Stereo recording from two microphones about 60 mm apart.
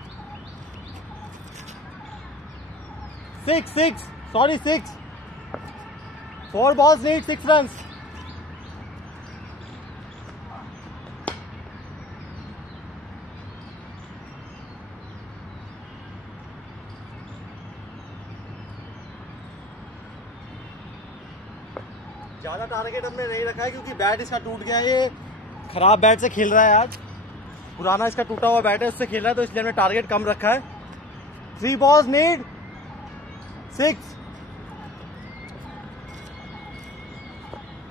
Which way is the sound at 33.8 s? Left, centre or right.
Left.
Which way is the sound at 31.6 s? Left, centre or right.
Left.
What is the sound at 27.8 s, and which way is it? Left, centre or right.
Speech, left.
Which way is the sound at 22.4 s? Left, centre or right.
Left.